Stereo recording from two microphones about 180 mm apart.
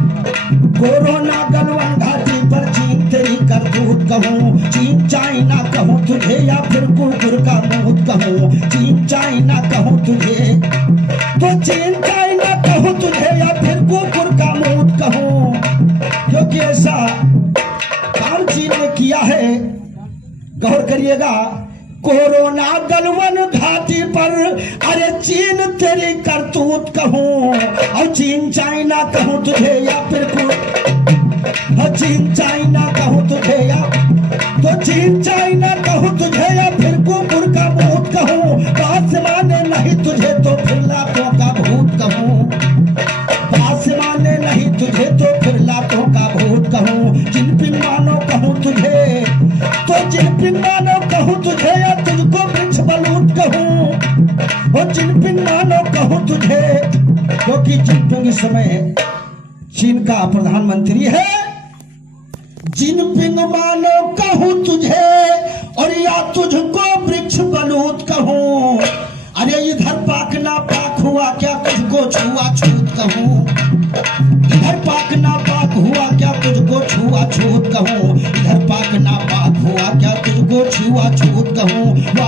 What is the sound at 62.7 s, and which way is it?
Music, 60° right (ahead or behind).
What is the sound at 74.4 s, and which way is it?
Music, 65° right (ahead or behind).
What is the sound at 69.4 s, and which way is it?
Music, 60° right (ahead or behind).